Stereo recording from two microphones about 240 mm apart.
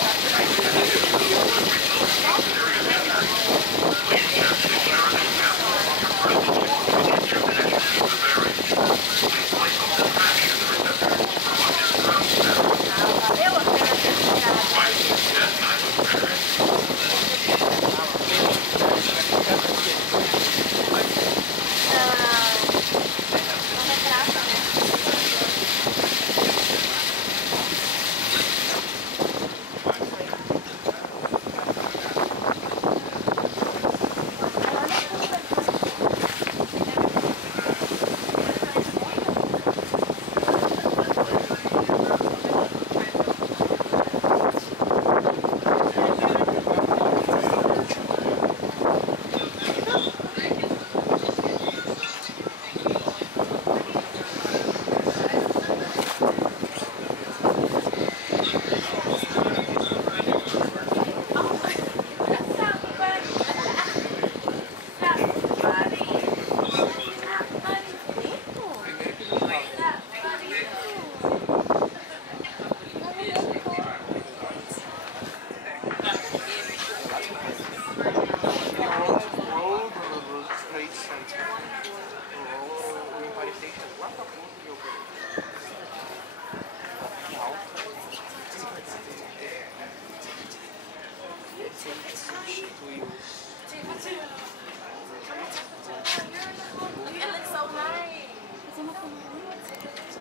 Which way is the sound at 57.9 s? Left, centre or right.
Centre.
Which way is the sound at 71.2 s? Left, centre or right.
Right.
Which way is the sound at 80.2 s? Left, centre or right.
Centre.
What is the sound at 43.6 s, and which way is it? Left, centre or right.
Wind noise, right.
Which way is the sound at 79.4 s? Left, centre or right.
Centre.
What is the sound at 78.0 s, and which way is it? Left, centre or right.
Vehicle, centre.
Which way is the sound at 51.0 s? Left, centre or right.
Right.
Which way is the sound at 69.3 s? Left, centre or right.
Centre.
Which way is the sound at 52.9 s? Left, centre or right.
Right.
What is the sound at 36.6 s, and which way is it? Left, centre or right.
Boat, right.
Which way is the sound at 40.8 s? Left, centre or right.
Right.